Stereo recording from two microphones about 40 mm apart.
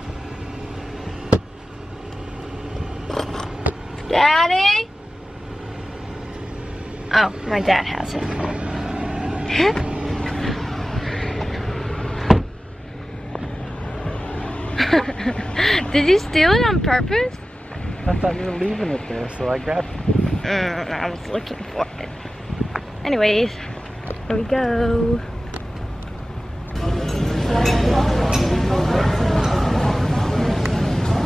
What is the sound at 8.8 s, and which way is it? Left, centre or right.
Vehicle, centre.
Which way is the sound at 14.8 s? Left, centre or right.
Centre.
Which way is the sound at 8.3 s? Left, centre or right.
Right.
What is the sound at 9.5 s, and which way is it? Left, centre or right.
Speech, centre.